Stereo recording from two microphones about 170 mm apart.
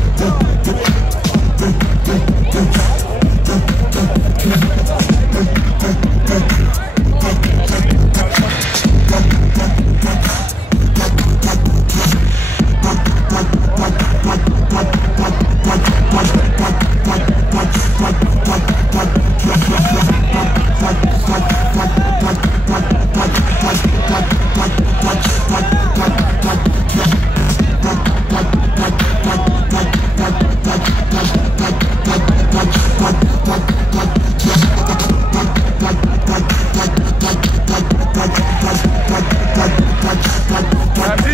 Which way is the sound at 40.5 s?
10° left (ahead or behind).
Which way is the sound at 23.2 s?
20° left (ahead or behind).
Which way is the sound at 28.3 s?
10° left (ahead or behind).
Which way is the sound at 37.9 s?
15° left (ahead or behind).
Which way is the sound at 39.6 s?
15° right (ahead or behind).